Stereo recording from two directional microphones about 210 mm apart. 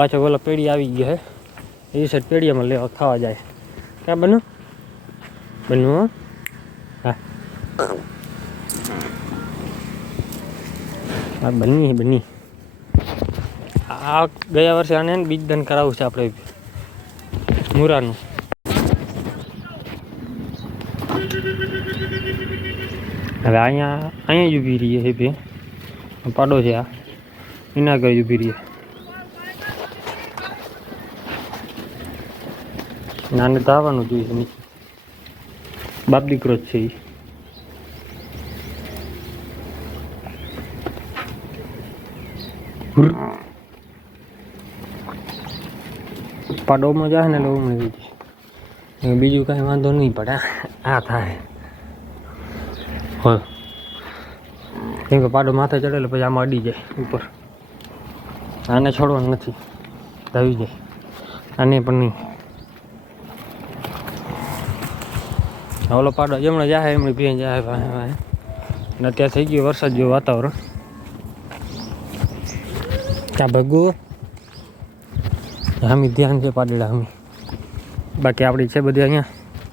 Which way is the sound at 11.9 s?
20° left (ahead or behind).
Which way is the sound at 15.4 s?
15° right (ahead or behind).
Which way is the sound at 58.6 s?
Centre (ahead or behind).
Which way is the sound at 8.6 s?
15° right (ahead or behind).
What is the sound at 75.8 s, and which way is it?
Speech, 15° right (ahead or behind).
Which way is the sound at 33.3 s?
10° right (ahead or behind).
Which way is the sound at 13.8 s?
Centre (ahead or behind).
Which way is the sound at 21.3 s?
70° right (ahead or behind).